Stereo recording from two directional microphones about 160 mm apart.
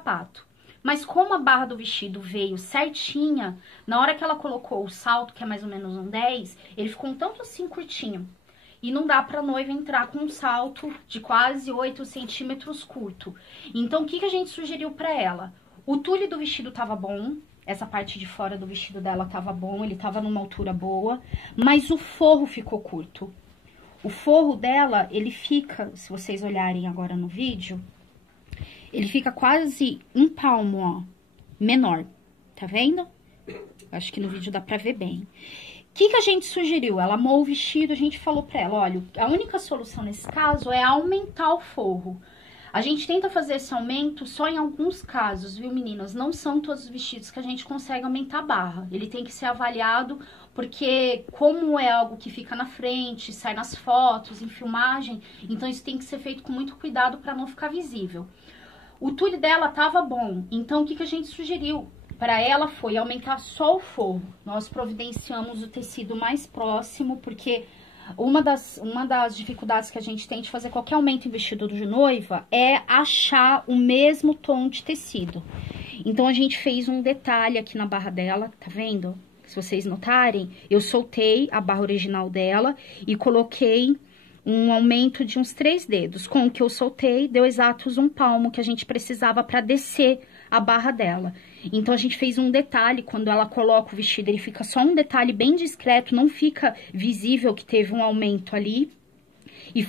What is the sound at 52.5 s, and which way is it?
A woman's voice, 5° left (ahead or behind).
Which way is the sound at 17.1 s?
15° left (ahead or behind).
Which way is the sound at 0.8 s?
5° left (ahead or behind).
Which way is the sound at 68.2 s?
25° left (ahead or behind).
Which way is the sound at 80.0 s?
70° left (ahead or behind).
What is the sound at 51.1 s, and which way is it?
A woman's voice, 10° left (ahead or behind).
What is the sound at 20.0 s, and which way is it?
Speech, 40° left (ahead or behind).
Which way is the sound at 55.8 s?
5° left (ahead or behind).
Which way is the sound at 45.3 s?
40° left (ahead or behind).